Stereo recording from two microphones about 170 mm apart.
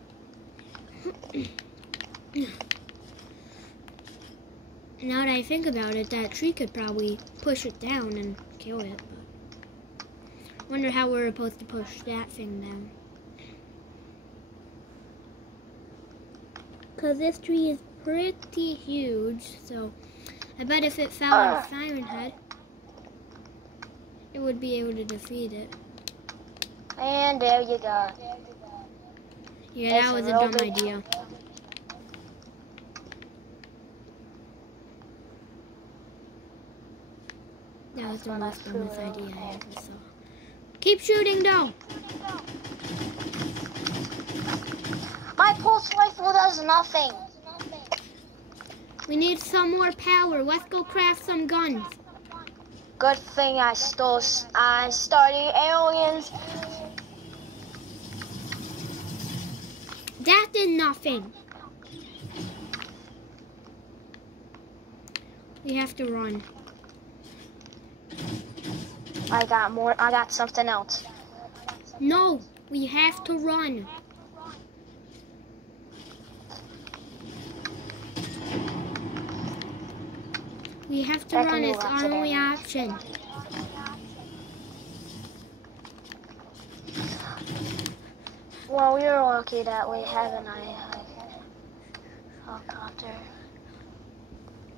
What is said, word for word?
Now that I think about it, that tree could probably push it down and kill it. But I wonder how we're supposed to push that thing down. Because this tree is pretty huge, so I bet if it fell on Siren Head, it would be able to defeat it. And there you go. Yeah, that was a dumb idea. That was the most dumbest idea I ever saw. Keep shooting, though. My pulse rifle does nothing. We need some more power. Let's go craft some guns. Good thing I stole. I started aliens. That did nothing. We have to run. I got more. I got something else. No, we have to run. We have to run. It's our only option. Well, we are lucky that we have an helicopter.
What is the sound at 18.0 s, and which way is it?
Speech, 65° left (ahead or behind).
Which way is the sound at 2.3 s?
80° left.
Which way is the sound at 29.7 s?
85° left.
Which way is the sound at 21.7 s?
90° left.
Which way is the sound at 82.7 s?
90° left.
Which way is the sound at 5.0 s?
80° left.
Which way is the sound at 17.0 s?
50° left (ahead or behind).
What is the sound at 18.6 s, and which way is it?
Speech, 75° left (ahead or behind).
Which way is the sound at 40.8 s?
75° left (ahead or behind).